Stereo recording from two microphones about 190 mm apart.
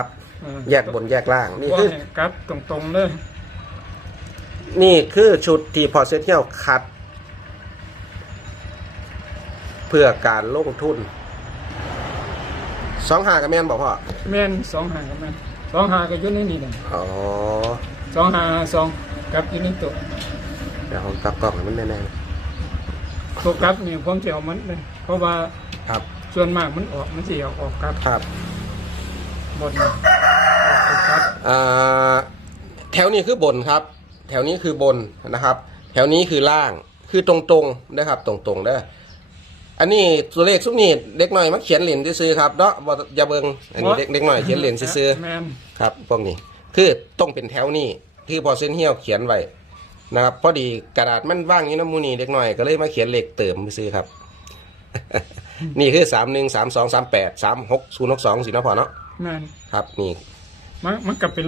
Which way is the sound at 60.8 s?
10° right (ahead or behind).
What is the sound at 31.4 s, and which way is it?
Speech, 25° right (ahead or behind).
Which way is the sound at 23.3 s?
20° right (ahead or behind).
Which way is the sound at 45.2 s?
10° right (ahead or behind).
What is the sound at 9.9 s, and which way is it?
Speech, 15° right (ahead or behind).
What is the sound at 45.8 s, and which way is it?
Speech, 35° right (ahead or behind).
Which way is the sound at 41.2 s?
25° right (ahead or behind).